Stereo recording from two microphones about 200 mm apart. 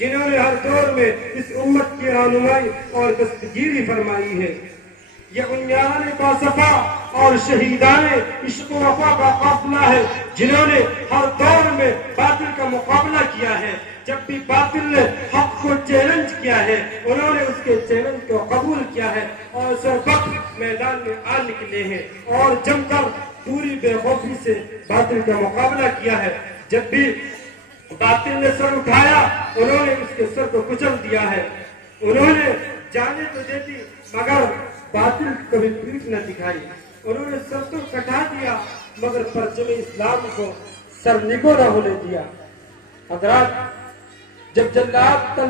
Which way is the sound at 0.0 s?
45° left (ahead or behind).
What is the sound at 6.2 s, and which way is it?
A man's voice, 45° left (ahead or behind).